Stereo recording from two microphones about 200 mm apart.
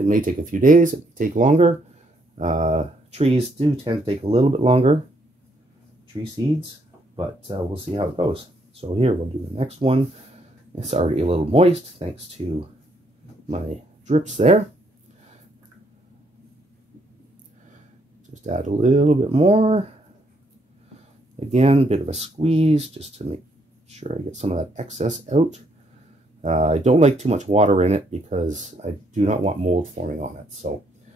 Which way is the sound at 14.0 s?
35° right (ahead or behind).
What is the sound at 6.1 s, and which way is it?
Speech, 20° right (ahead or behind).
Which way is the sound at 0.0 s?
40° right (ahead or behind).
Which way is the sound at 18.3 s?
40° right (ahead or behind).